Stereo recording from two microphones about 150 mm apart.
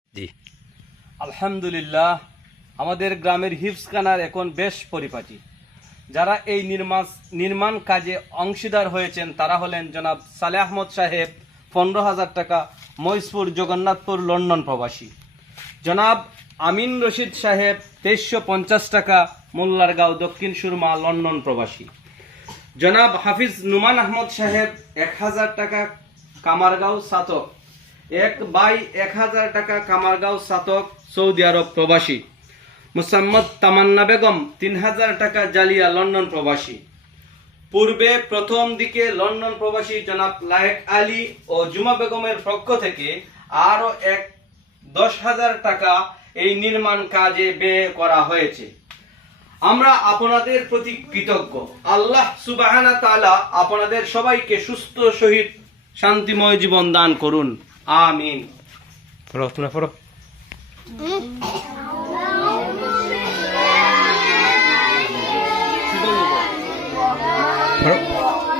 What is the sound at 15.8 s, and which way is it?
A man's voice, 20° right (ahead or behind).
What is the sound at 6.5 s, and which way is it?
Speech, 15° right (ahead or behind).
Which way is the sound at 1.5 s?
Centre (ahead or behind).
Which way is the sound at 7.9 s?
10° left (ahead or behind).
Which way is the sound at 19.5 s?
70° right (ahead or behind).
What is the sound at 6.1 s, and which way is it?
A man's voice, centre (ahead or behind).